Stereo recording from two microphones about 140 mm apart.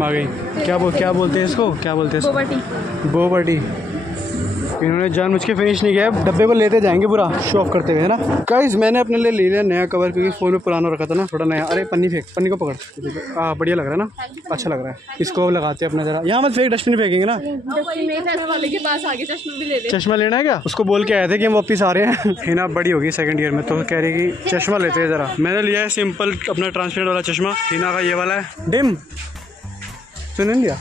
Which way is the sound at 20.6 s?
Centre (ahead or behind).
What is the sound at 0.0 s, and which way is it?
Speech, 10° right (ahead or behind).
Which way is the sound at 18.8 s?
65° right (ahead or behind).